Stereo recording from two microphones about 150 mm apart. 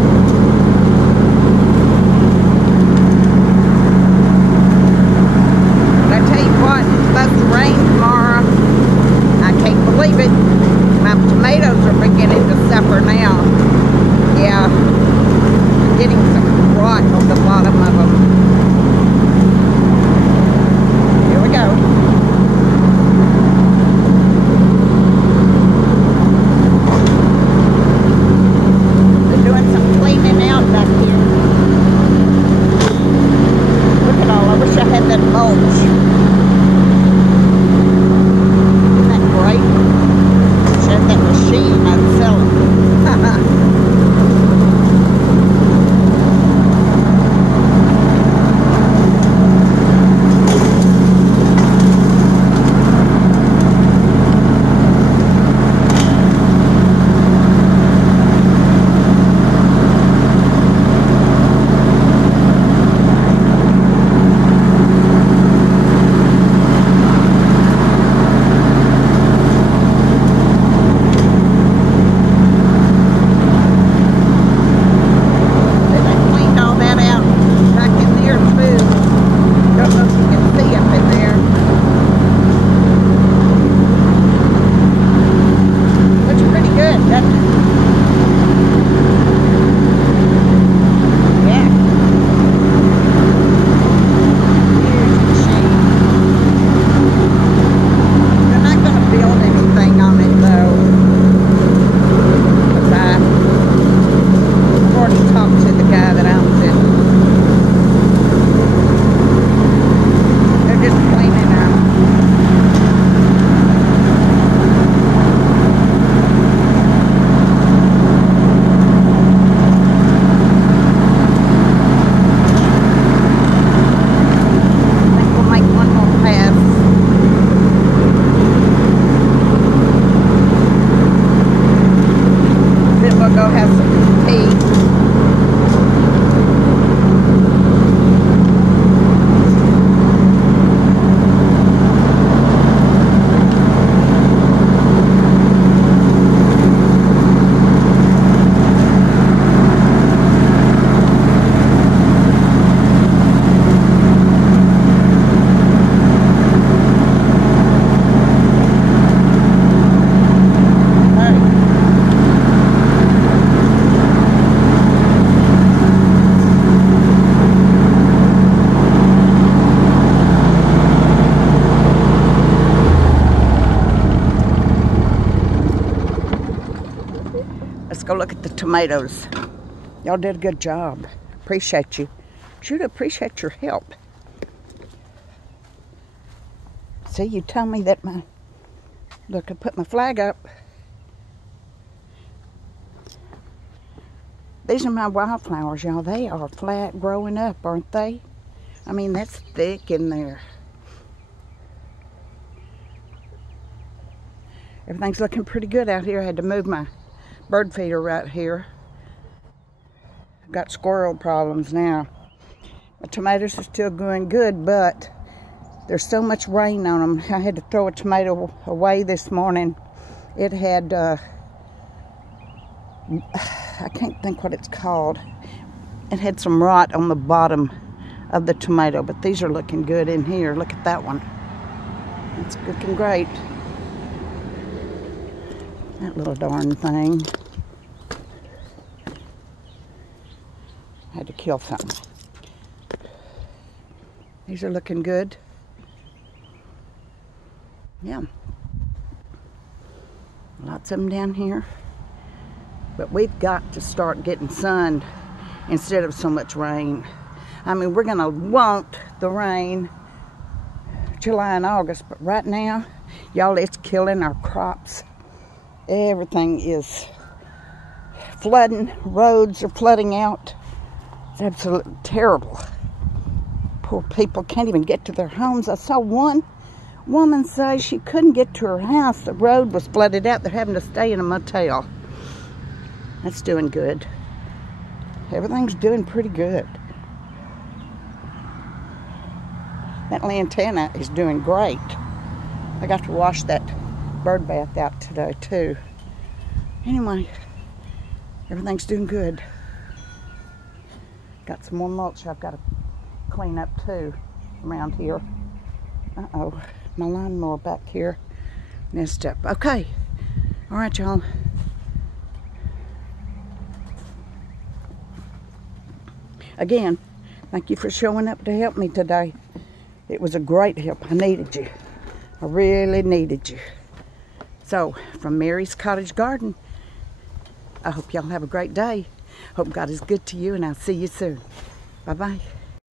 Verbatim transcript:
But I tell you what, it's supposed to rain tomorrow. I can't believe it. My tomatoes are beginning to suffer now. Yeah, I'm getting some rot on the bottom of them. Here we go. Let's go look at the tomatoes. Y'all did a good job. Appreciate you. Judah, appreciate your help. See, you tell me that my, look, I put my flag up. These are my wildflowers, y'all. They are flat growing up, aren't they? I mean, that's thick in there. Everything's looking pretty good out here. I had to move my bird feeder right here. I've got squirrel problems now. My tomatoes are still going good, but there's so much rain on them. I had to throw a tomato away this morning. It had, uh, I can't think what it's called. It had some rot on the bottom of the tomato, but these are looking good in here. Look at that one. It's looking great. That little darn thing. I had to kill something. These are looking good. Yeah. Lots of them down here. But we've got to start getting sun instead of so much rain. I mean, we're going to want the rain July and August, but right now, y'all, it's killing our crops. Everything is flooding. Roads are flooding out. It's absolutely terrible. Poor people can't even get to their homes. I saw one woman say she couldn't get to her house. The road was flooded out. They're having to stay in a motel. That's doing good. Everything's doing pretty good. That lantana is doing great. I got to wash that bird bath out today too. Anyway, everything's doing good. Got some more mulch I've got to clean up too around here. Uh-oh, my lawnmower back here messed up. Okay, all right, y'all. Again, thank you for showing up to help me today. It was a great help. I needed you. I really needed you. So, from Mary's Cottage Garden, I hope y'all have a great day. Hope God is good to you, and I'll see you soon. Bye-bye.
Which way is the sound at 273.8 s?
5° left (ahead or behind).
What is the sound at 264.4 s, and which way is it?
Speech, 10° left (ahead or behind).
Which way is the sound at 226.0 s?
Centre (ahead or behind).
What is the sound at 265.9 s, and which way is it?
Speech, 35° left (ahead or behind).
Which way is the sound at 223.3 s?
25° left (ahead or behind).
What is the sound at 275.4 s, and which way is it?
Speech, 15° left (ahead or behind).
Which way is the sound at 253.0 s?
15° right (ahead or behind).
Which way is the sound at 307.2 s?
20° left (ahead or behind).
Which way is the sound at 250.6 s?
10° right (ahead or behind).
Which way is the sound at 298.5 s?
Centre (ahead or behind).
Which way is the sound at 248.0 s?
Centre (ahead or behind).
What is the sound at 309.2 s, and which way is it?
Speech, centre (ahead or behind).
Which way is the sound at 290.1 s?
5° left (ahead or behind).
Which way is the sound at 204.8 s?
10° left (ahead or behind).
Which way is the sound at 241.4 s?
10° right (ahead or behind).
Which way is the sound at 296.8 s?
5° left (ahead or behind).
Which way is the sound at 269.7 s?
5° left (ahead or behind).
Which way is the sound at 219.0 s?
15° left (ahead or behind).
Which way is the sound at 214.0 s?
15° left (ahead or behind).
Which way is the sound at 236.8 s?
15° left (ahead or behind).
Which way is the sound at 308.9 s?
Centre (ahead or behind).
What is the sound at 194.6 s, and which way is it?
Speech, 5° left (ahead or behind).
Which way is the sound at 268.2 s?
10° left (ahead or behind).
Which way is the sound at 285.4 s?
10° left (ahead or behind).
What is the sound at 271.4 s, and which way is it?
Speech, 10° left (ahead or behind).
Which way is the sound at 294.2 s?
15° left (ahead or behind).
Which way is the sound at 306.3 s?
20° left (ahead or behind).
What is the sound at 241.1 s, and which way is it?
Speech, centre (ahead or behind).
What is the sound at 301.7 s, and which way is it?
Speech, 25° left (ahead or behind).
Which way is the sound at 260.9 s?
10° left (ahead or behind).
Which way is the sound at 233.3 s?
90° right.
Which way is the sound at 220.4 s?
25° left (ahead or behind).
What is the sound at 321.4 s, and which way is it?
Speech, 15° left (ahead or behind).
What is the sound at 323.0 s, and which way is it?
Speech, 15° right (ahead or behind).